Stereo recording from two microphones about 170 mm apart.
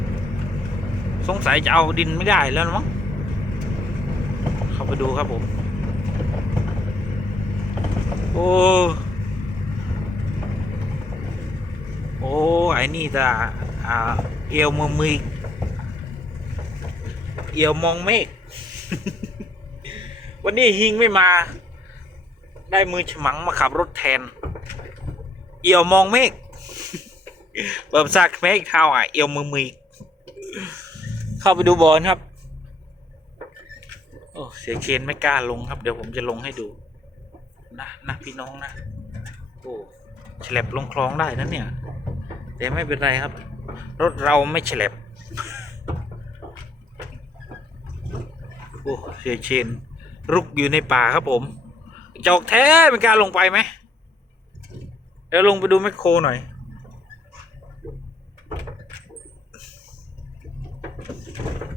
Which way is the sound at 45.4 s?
15° right (ahead or behind).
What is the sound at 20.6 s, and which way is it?
Speech, 35° right (ahead or behind).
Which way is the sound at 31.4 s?
30° right (ahead or behind).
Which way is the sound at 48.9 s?
5° right (ahead or behind).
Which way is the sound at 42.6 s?
20° right (ahead or behind).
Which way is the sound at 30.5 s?
15° right (ahead or behind).